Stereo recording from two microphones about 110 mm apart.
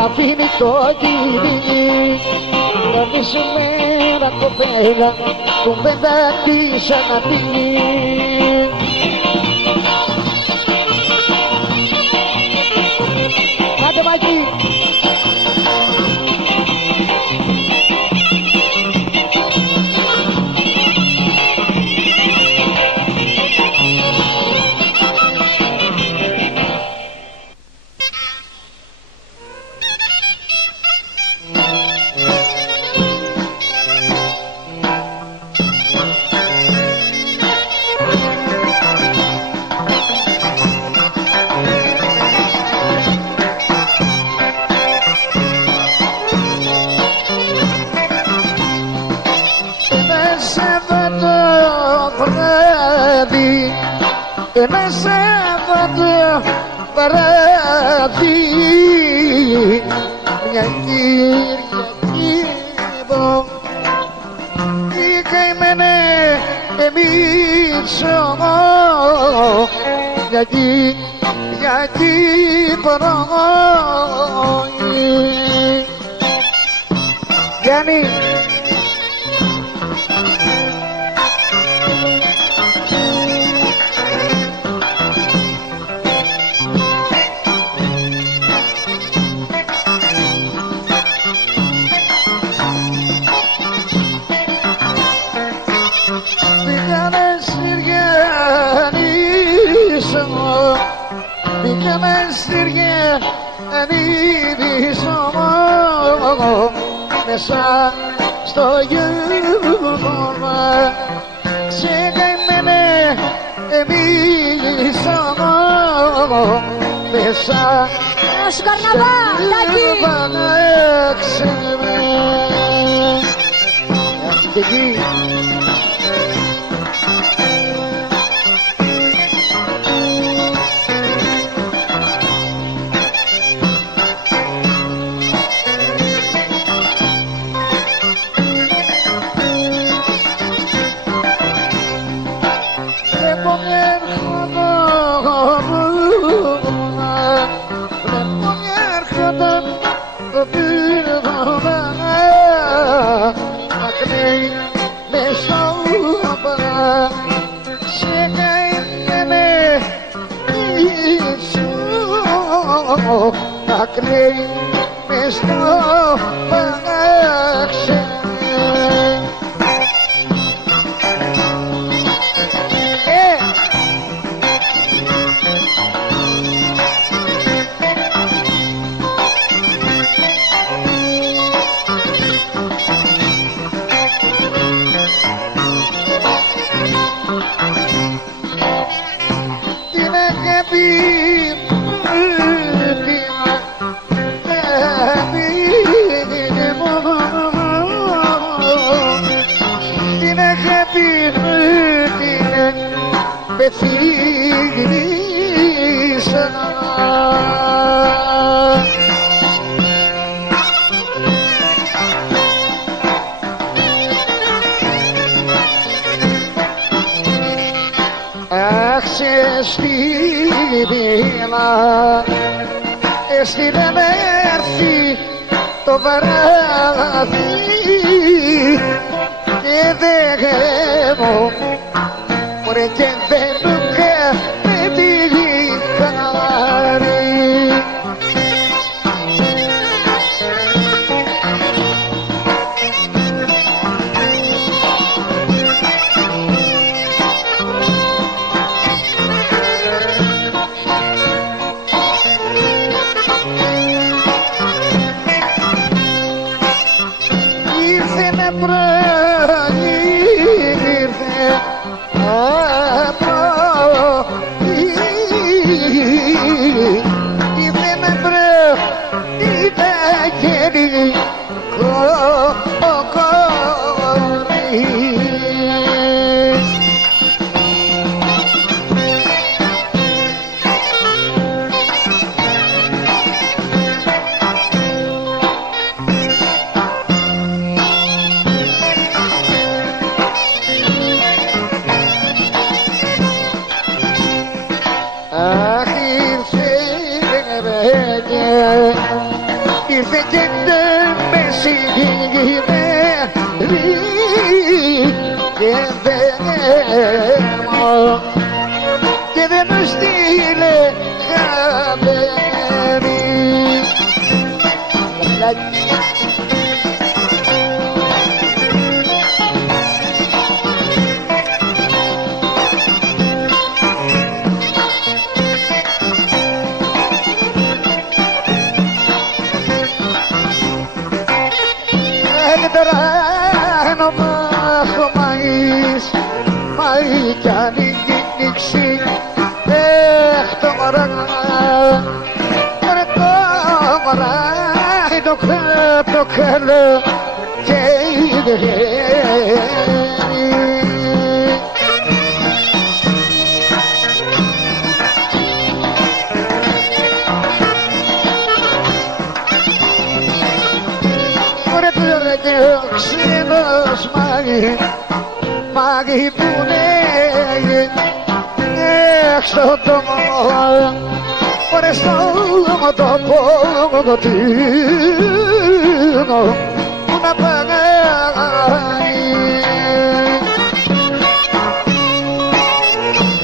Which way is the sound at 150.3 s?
30° left (ahead or behind).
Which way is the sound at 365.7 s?
35° left (ahead or behind).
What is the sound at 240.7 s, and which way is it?
Music, 35° left (ahead or behind).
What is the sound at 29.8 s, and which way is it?
Music, 40° left (ahead or behind).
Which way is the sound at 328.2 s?
30° left (ahead or behind).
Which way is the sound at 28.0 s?
35° left (ahead or behind).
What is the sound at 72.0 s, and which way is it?
Music, 35° left (ahead or behind).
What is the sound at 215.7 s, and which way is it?
Music, 35° left (ahead or behind).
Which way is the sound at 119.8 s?
35° left (ahead or behind).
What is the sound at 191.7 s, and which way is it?
Music, 30° left (ahead or behind).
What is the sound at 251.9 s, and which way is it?
Music, 35° left (ahead or behind).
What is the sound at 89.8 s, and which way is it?
Music, 30° left (ahead or behind).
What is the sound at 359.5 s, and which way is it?
Music, 35° left (ahead or behind).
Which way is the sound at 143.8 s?
40° left (ahead or behind).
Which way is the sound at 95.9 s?
35° left (ahead or behind).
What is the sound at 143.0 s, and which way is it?
Music, 35° left (ahead or behind).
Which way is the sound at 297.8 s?
35° left (ahead or behind).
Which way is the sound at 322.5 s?
35° left (ahead or behind).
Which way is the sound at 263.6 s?
35° left (ahead or behind).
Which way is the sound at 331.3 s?
35° left (ahead or behind).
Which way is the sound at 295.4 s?
35° left (ahead or behind).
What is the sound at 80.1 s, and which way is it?
Music, 40° left (ahead or behind).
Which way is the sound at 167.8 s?
40° left (ahead or behind).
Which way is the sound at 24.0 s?
50° left (ahead or behind).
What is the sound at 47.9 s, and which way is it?
Music, 30° left (ahead or behind).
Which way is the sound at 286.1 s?
30° left (ahead or behind).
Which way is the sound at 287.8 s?
40° left (ahead or behind).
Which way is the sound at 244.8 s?
45° left (ahead or behind).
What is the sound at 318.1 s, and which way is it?
Music, 35° left (ahead or behind).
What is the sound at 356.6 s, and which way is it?
Music, 35° left (ahead or behind).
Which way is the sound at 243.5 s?
40° left (ahead or behind).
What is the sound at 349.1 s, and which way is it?
Music, 30° left (ahead or behind).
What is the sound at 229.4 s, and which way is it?
Music, 40° left (ahead or behind).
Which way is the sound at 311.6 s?
35° left (ahead or behind).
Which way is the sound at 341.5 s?
40° left (ahead or behind).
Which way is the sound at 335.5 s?
35° left (ahead or behind).